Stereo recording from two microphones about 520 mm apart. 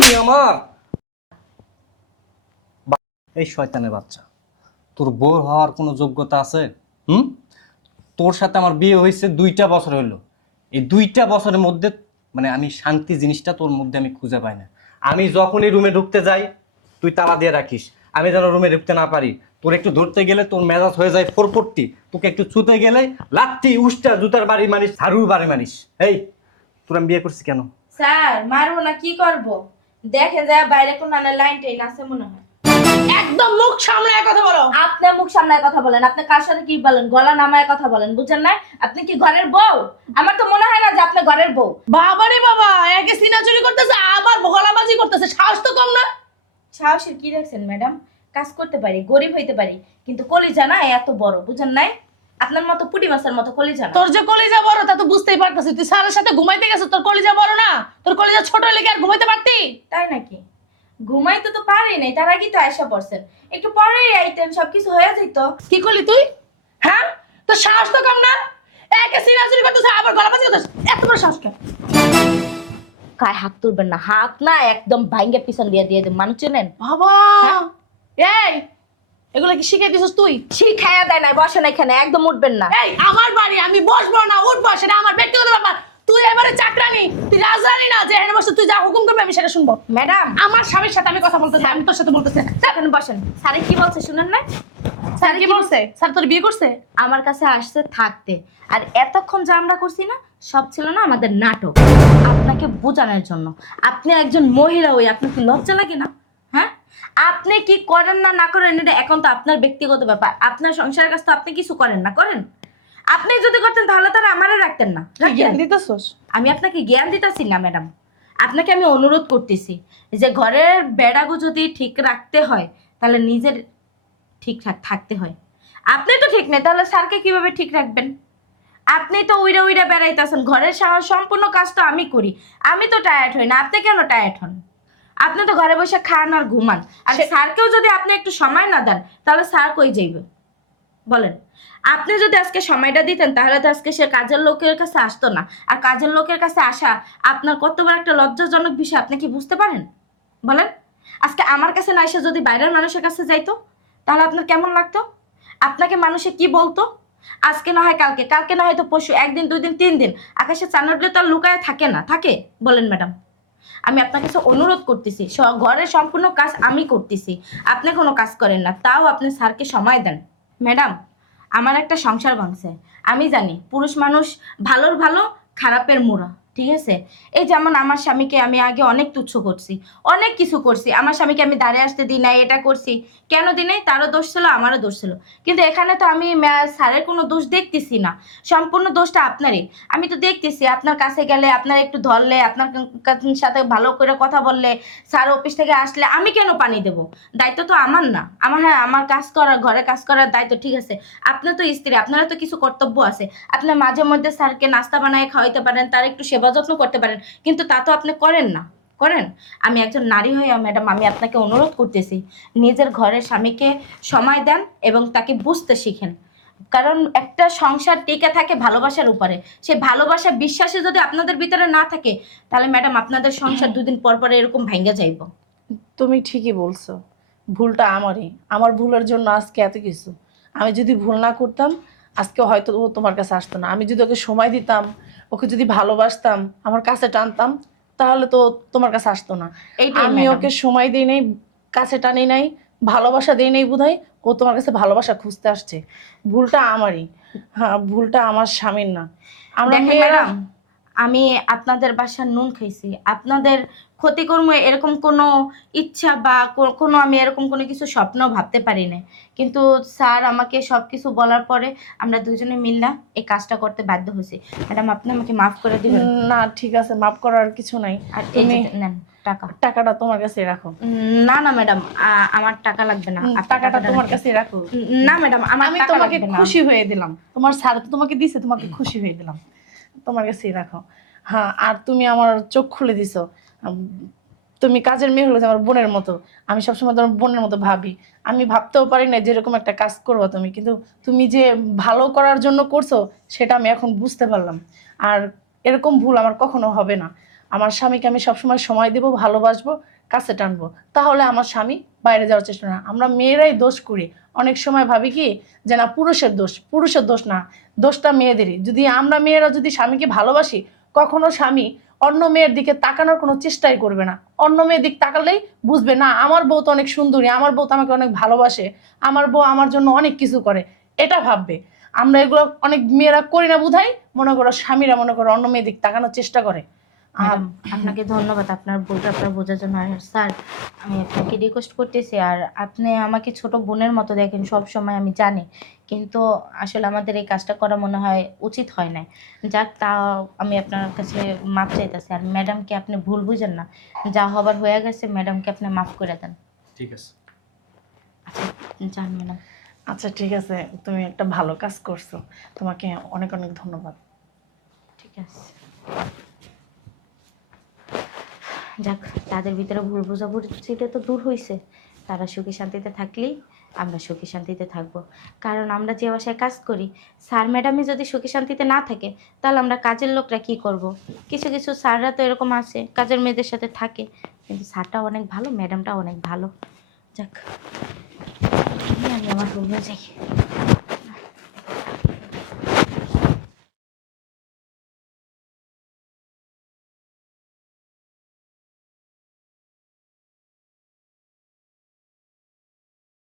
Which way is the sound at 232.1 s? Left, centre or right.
Right.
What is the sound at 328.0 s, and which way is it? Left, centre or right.
A woman's voice, left.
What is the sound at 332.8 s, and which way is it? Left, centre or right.
Speech, left.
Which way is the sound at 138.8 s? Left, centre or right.
Left.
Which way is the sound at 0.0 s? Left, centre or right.
Centre.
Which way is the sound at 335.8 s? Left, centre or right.
Left.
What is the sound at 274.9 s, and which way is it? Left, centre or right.
Speech, left.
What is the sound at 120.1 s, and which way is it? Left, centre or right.
A woman's voice, left.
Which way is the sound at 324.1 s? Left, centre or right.
Right.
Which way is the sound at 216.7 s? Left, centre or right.
Left.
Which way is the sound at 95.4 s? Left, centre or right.
Right.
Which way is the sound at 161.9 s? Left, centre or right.
Left.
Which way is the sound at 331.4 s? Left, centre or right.
Left.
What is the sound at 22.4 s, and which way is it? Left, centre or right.
Speech, left.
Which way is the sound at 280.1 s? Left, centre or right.
Right.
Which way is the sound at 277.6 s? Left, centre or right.
Right.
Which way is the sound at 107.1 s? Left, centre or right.
Left.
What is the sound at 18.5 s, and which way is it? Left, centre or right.
Speech, left.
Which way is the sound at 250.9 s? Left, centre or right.
Left.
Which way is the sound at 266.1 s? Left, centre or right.
Right.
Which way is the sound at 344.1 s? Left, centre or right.
Left.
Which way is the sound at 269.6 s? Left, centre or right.
Right.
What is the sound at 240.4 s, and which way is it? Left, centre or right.
Speech, right.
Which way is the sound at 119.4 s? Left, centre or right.
Left.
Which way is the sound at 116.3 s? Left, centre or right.
Left.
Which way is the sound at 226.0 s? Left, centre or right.
Right.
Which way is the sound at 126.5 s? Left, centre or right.
Left.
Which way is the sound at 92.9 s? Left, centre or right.
Left.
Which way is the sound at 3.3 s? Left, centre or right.
Left.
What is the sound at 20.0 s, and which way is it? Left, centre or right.
Speech, left.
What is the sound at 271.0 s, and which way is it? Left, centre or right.
Speech, left.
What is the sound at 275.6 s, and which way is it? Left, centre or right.
A woman's voice, right.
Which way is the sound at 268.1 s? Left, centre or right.
Left.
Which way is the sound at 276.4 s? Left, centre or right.
Right.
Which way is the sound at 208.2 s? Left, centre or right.
Centre.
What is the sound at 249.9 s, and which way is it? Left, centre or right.
Speech, right.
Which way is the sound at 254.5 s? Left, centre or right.
Left.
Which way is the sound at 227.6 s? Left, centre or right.
Right.